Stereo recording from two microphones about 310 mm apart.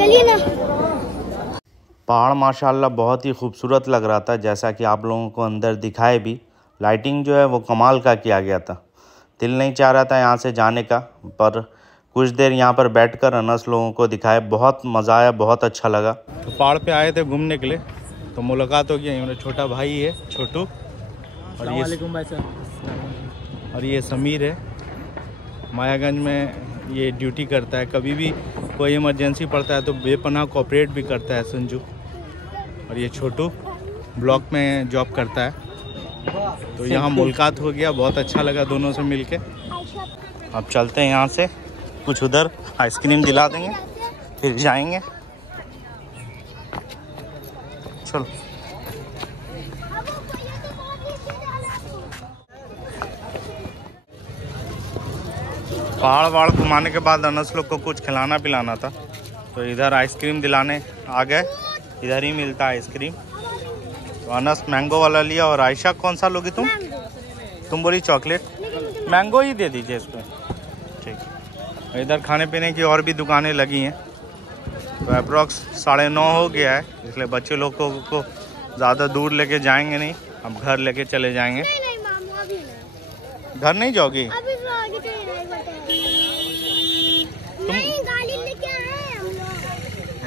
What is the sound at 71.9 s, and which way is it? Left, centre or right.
Speech, centre.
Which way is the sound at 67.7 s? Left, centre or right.
Centre.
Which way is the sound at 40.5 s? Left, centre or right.
Centre.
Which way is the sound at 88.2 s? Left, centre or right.
Left.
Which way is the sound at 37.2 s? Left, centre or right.
Centre.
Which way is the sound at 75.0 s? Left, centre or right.
Centre.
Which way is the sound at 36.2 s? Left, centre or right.
Right.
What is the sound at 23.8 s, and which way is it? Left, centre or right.
Speech, centre.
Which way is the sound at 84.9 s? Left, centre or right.
Left.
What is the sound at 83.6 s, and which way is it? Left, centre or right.
Speech, centre.